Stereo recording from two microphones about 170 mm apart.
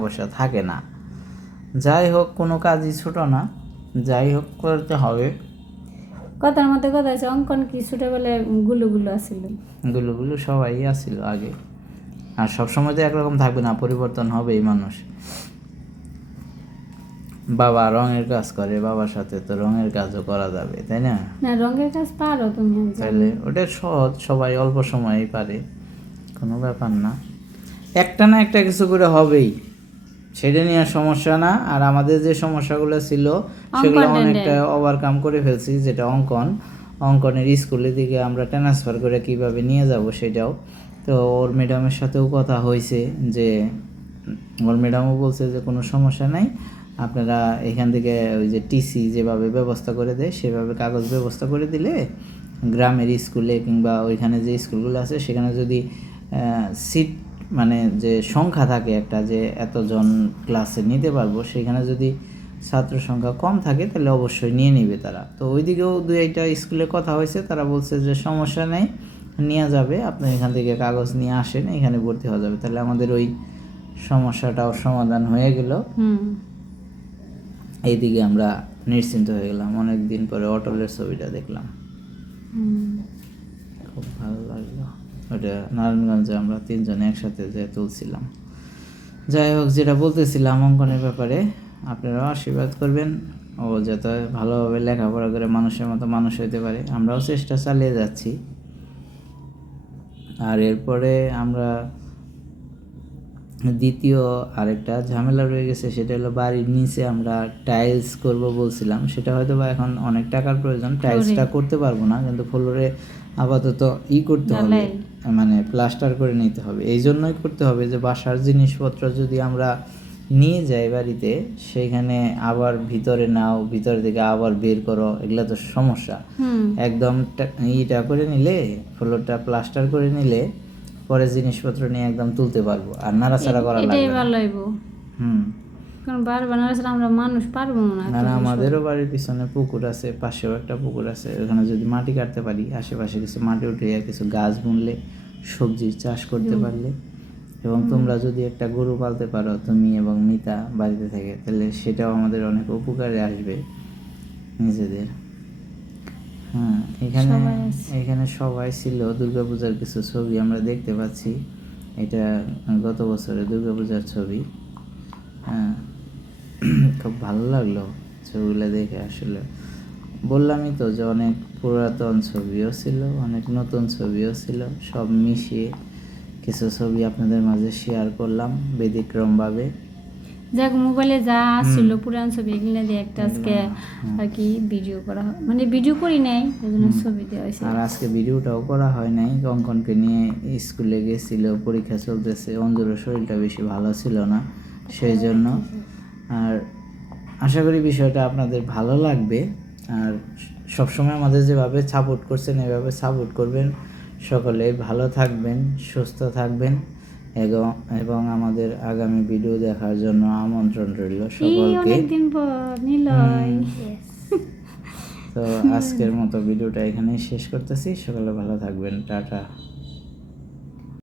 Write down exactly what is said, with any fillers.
পয়সা থাকে না। যাই হোক, কোনো কাজই ছোট না, যাই হোক করতে হবে। কথার মধ্যে কথা আছে, অঙ্কন কি ছোটবেলায় গুলো গুলো আসছিল? গুলো গুলো সবাই আসছিল আগে, আর সবসময় তো একরকম থাকবে না, পরিবর্তন হবেই মানুষ। বাবা রঙের কাজ করে, বাবার সাথে তো রঙের কাজও করা যাবে, তাই না? না, রঙের কাজ পারো তুমি, তাহলে ওটা সহজ, সবাই অল্প সময়ই পারে, কোনো ব্যাপার না। একটা না একটা কিছু করে হবেই, সেটা নিয়ে সমস্যা না। আর আমাদের যে সমস্যাগুলো ছিল সেগুলো অনেকটা ওভারকাম করে ফেলছি, যেটা অঙ্কন অঙ্কনের স্কুলের দিকে আমরা ট্রান্সফার করে কিভাবে নিয়ে যাব সেটাও। তো ওর ম্যাডামের সাথেও কথা হয়েছে, যে ওর ম্যাডামও বলছে যে কোনো সমস্যা নাই, আপনারা এখান থেকে ওই যে টিসি যেভাবে ব্যবস্থা করে দেয় সেভাবে কাগজ ব্যবস্থা করে দিলে গ্রামের স্কুলে কিংবা ওইখানে যে স্কুলগুলো আছে সেখানে যদি সিট মানে যে সংখ্যা থাকে একটা, যে এতজন ক্লাসে নিতে পারবো, সেখানে যদি ছাত্র সংখ্যা কম থাকে তাহলে অবশ্যই নিয়ে নেবে তারা। তো ওইদিকেও দুই একটা স্কুলে কথা হয়েছে, তারা বলছে যে সমস্যা নেই, নিয়ে যাবে, আপনি এখান থেকে কাগজ নিয়ে আসেন, এখানে ভর্তি হয়ে যাবে। তাহলে আমাদের ওই সমস্যাটাও সমাধান হয়ে গেল, এইদিকে আমরা নিশ্চিন্ত হয়ে গেলাম। অনেক দিন পরে অটলের ছবিটা দেখলাম, খুব ভালো লাগলো। ওটা নারায়ণগঞ্জে আমরা তিনজনে একসাথে যে তুলছিলাম। যাই হোক, যেটা বলতেছিলাম অঙ্কনের ব্যাপারে, আপনারাও আশীর্বাদ করবেন ও যাতে ভালোভাবে লেখাপড়া করে মানুষের মতো মানুষ হইতে পারে। আমরাও চেষ্টা চালিয়ে যাচ্ছি। আর এরপরে আমরা দ্বিতীয় আরেকটা ঝামেলা রয়ে গেছে, সেটা হলো বাড়ির নিচে আমরা টাইলস করব বলছিলাম, সেটা হয়তো বা এখন অনেক টাকার প্রয়োজন, টাইলসটা করতে পারবো না, কিন্তু ফ্লোরে আপাতত ই করতে হবে, মানে প্লাস্টার করে নিতে হবে। এই জন্যই করতে হবে যে বাসার জিনিসপত্র যদি আমরা নিয়ে যাই বাড়িতে, সেইখানে আবার ভিতরে নাও, ভিতর থেকে আবার বের করো, এগুলো তো সমস্যা। একদম ইটা করে নিলে, ফ্লোরটা প্লাস্টার করে নিলে পরে জিনিসপত্র নিয়ে একদম তুলতে পারবো, আর নাড়াচাড়া করা লাগবে না। হুম, কারণ বারবার নাড়াচাড়া আমরা মানুষ পারবো না। না, আমাদেরও বাড়ির পিছনে পুকুর আছে, পাশেও একটা পুকুর আছে, ওখানে যদি মাটি কাটতে পারি, আশেপাশে কিছু মাটি উঠে কিছু গাছ বুনলে, সবজির চাষ করতে পারলে, এবং তোমরা যদি একটা গরু পালতে পারো তুমি এবং মিতা বাড়িতে থেকে, তাহলে সেটাও আমাদের অনেক উপকারে আসবে নিজেদের। হ্যাঁ, এখানে এখানে সবাই ছিল। দুর্গাপূজার কিছু ছবি আমরা দেখতে পাচ্ছি, এটা গত বছরের দুর্গাপূজার ছবি। হ্যাঁ, খুব ভালো লাগলো ছবিগুলো দেখে। আসলে বললামই তো যে অনেক পুরাতন ছবিও ছিল, অনেক নতুন ছবিও ছিল, সব মিশিয়ে কিছু ছবি আপনাদের মাঝে শেয়ার করলাম ব্যতিক্রমভাবে। যাক, মোবাইলে যা ছিল পুরান ছবি, এগুলো দিয়ে একটা আজকে আর কি ভিডিও করা হয়, মানে ভিডিও করি নাই, এজন্য ছবি দেওয়া হয়েছে। আর আজকে ভিডিওটাও করা হয় নাই, অঙ্কনকে নিয়ে স্কুলে গেছিল, পরীক্ষা চলতেছে, অঞ্জুরের শরীরটা বেশি ভালো ছিল না, সেই জন্য। আর আশা করি বিষয়টা আপনাদের ভালো লাগবে। আর সবসময় আমাদের যেভাবে সাপোর্ট করছেন এভাবে সাপোর্ট করবেন। সকলে ভালো থাকবেন, সুস্থ থাকবেন, এবং এবং আমাদের আগামী ভিডিও দেখার জন্য আমন্ত্রণ রইল সকলকে। তো আজকের মতো ভিডিওটা এখানেই শেষ করতেছি। সকলে ভালো থাকবেন, টাটা।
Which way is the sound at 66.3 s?
15° right (ahead or behind).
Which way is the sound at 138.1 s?
20° right (ahead or behind).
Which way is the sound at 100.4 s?
20° right (ahead or behind).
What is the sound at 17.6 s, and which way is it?
Speech, 20° right (ahead or behind).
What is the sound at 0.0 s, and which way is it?
A man's voice, 15° right (ahead or behind).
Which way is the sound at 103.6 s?
15° right (ahead or behind).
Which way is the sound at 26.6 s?
20° right (ahead or behind).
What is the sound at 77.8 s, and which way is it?
Speech, 15° right (ahead or behind).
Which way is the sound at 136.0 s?
5° right (ahead or behind).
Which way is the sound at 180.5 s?
5° right (ahead or behind).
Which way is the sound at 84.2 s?
15° right (ahead or behind).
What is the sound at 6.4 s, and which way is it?
A man's voice, 15° right (ahead or behind).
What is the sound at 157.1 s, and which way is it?
Speech, 10° right (ahead or behind).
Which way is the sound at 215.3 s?
15° right (ahead or behind).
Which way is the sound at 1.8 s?
20° right (ahead or behind).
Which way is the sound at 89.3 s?
20° right (ahead or behind).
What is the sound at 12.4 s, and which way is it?
A man's voice, 20° right (ahead or behind).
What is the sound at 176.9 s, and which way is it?
Speech, 15° right (ahead or behind).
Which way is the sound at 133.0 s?
15° right (ahead or behind).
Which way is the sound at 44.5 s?
15° right (ahead or behind).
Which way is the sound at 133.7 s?
Centre (ahead or behind).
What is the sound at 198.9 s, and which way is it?
Speech, 15° right (ahead or behind).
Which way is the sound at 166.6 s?
15° right (ahead or behind).